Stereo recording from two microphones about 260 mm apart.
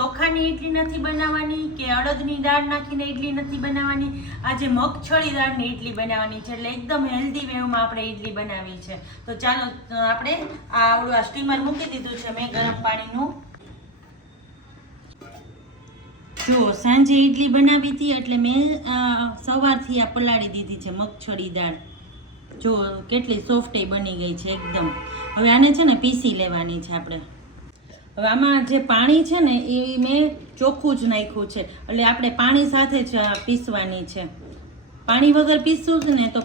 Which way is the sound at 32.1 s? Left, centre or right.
Right.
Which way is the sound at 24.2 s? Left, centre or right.
Right.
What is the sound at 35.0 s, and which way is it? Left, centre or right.
Speech, right.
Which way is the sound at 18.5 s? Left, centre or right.
Right.